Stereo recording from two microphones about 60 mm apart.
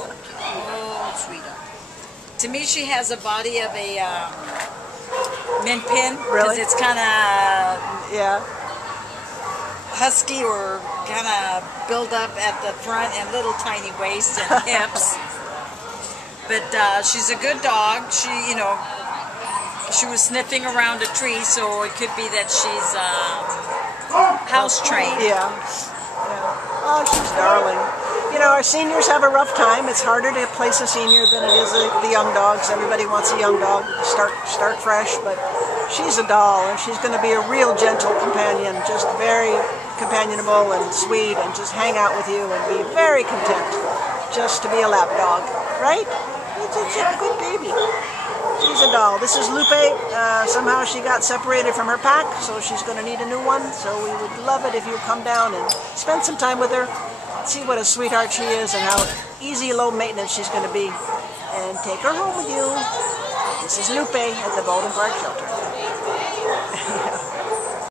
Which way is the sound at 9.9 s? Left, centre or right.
Centre.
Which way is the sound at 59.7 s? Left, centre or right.
Centre.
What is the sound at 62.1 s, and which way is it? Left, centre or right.
Speech, centre.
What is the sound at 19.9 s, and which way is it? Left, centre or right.
Speech, centre.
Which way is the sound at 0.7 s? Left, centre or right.
Centre.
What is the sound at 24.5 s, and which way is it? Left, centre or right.
Speech, centre.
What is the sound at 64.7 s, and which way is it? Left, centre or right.
Speech, centre.